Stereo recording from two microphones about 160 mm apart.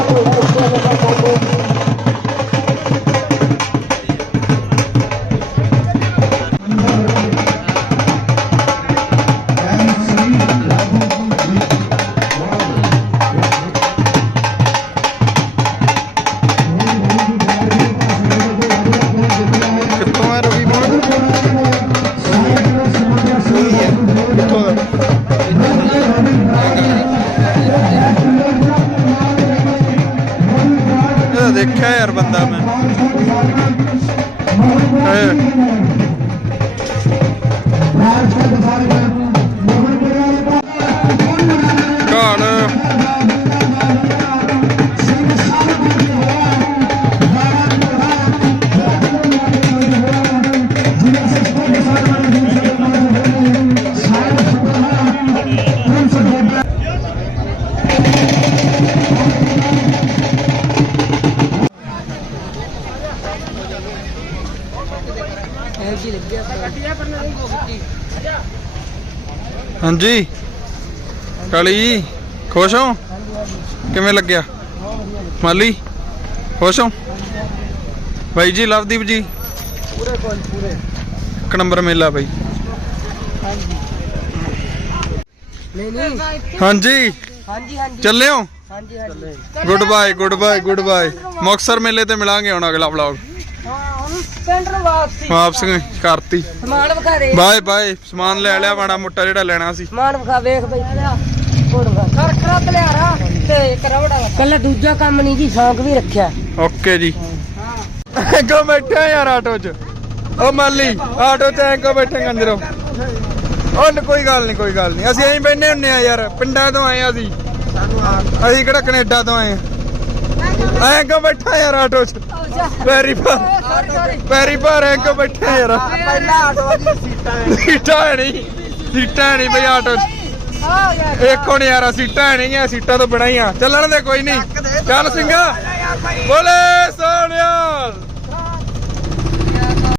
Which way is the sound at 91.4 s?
Centre (ahead or behind).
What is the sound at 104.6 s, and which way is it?
Speech, 70° right (ahead or behind).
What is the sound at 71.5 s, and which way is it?
Speech, centre (ahead or behind).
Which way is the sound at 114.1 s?
15° left (ahead or behind).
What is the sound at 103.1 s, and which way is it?
Speech, 15° left (ahead or behind).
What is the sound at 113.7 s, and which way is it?
A man's voice, 5° right (ahead or behind).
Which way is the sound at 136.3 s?
Centre (ahead or behind).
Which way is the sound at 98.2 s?
5° left (ahead or behind).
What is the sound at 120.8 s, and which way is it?
A man's voice, 15° left (ahead or behind).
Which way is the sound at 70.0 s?
5° left (ahead or behind).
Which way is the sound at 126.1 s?
10° left (ahead or behind).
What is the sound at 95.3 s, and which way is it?
A man's voice, centre (ahead or behind).